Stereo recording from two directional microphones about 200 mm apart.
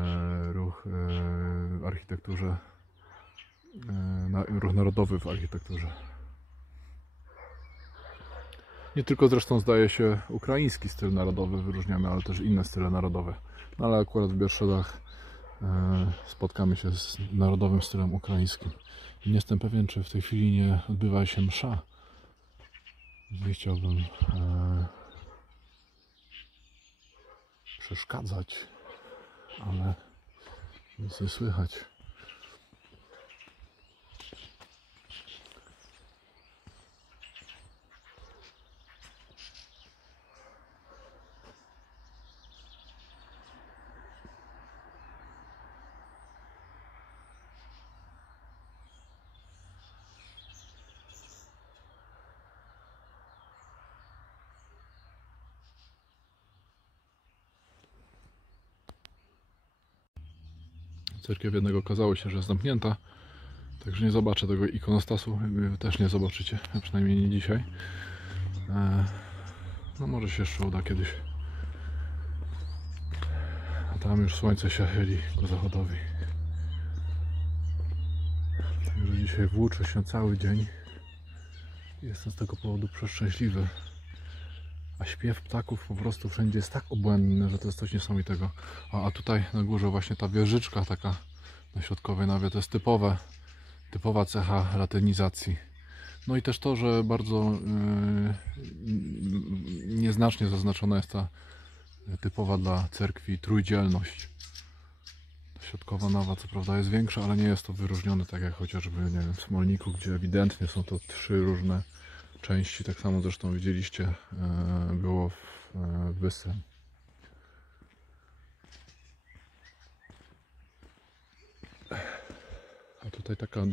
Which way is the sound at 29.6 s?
20° right (ahead or behind).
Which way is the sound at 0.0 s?
10° right (ahead or behind).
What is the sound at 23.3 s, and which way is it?
Speech, 40° right (ahead or behind).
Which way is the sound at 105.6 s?
10° right (ahead or behind).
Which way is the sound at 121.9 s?
10° right (ahead or behind).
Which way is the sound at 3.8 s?
5° right (ahead or behind).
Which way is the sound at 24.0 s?
15° right (ahead or behind).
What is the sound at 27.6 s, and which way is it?
Dog, 20° right (ahead or behind).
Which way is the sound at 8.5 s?
5° right (ahead or behind).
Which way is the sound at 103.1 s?
10° right (ahead or behind).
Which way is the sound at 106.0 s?
Centre (ahead or behind).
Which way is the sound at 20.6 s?
30° right (ahead or behind).